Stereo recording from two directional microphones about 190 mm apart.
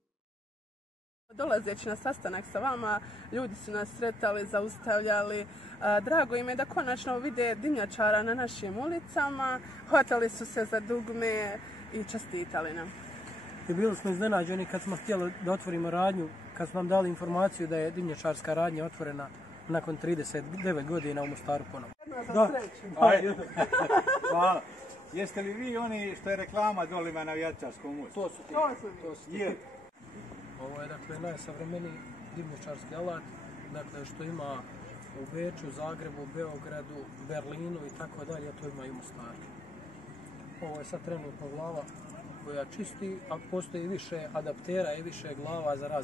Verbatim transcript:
Dolazeći na sastanak sa vama, ljudi su nas sretali, zaustavljali. Drago im je da konačno vide dimnjačara na našim ulicama. Hvatali su se za dugme i čestitali nam. I bili smo iznenađeni kad smo htjeli da otvorimo radnju, kad smo nam dali informaciju da je dimnjačarska radnja otvorena nakon trideset devet godina u Mostaru ponovno. Da. Hvala. Jeste li vi oni što je reklama dolima na Vjačarskom mostu? To su ti. To su ti. Ovo je dakle najsavremeniji dimnjačarski alat, dakle što ima u Beču, Zagrebu, Beogradu, Berlinu i tako dalje, to ima i u Mostaru. Ovo je sad trenutno glava koja čisti, a postoji više adaptera i više glava za različite.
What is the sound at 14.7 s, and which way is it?
Speech, 10° left (ahead or behind).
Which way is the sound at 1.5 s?
30° left (ahead or behind).